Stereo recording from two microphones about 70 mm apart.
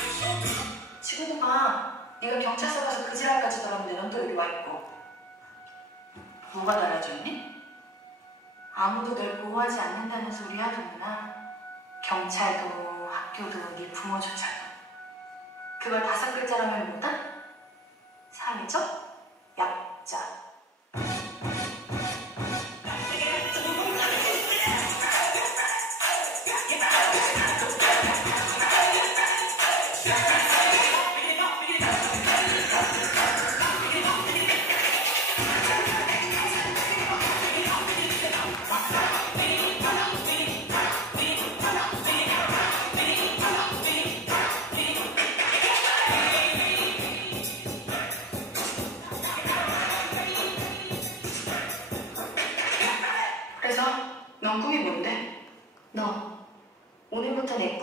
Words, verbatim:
지구동아, 네가 경찰서 가서 그 지랄까지 떨었는데 넌 또 여기 와있고. 뭐가 달라졌니? 아무도 널 보호하지 않는다는 소리야, 동문아. 경찰도, 학교도, 네 부모조차도. 그걸 다섯 글자라면 뭐다? 사회적 약자. 그래서 넌 꿈이 뭔데? 너 오늘부터 내 꿈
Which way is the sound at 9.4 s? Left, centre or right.
Left.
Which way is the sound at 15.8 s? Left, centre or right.
Left.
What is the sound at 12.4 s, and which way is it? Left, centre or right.
Speech, left.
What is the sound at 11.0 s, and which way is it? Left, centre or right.
Music, left.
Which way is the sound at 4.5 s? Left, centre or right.
Left.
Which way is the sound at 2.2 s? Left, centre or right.
Left.